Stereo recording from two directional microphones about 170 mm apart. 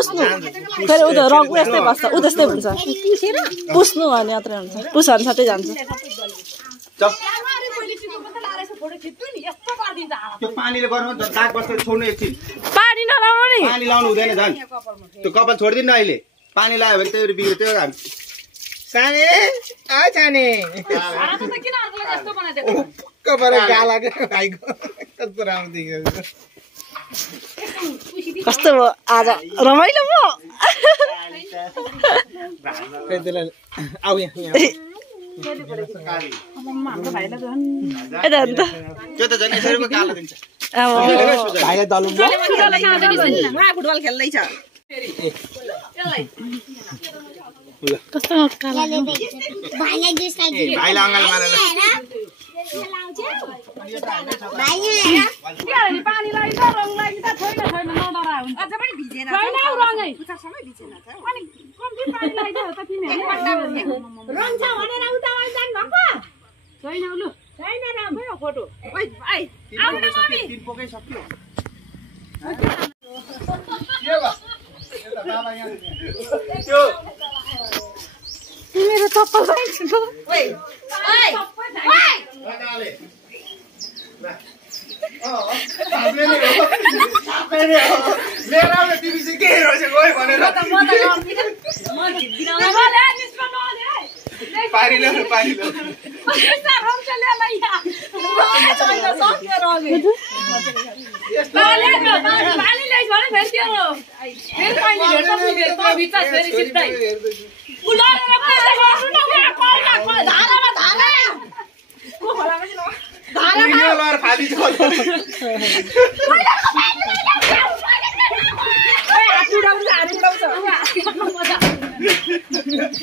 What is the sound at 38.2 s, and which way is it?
Speech, centre (ahead or behind).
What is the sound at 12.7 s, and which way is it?
A woman's voice, 5° left (ahead or behind).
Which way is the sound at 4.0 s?
30° left (ahead or behind).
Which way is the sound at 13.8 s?
40° left (ahead or behind).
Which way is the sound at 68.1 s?
Centre (ahead or behind).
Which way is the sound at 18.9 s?
90° right.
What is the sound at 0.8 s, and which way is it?
A man's voice, 25° left (ahead or behind).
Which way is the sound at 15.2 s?
60° left (ahead or behind).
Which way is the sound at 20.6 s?
20° right (ahead or behind).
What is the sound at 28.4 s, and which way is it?
Speech, 5° left (ahead or behind).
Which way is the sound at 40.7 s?
5° left (ahead or behind).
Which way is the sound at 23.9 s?
85° right.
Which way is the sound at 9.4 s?
5° left (ahead or behind).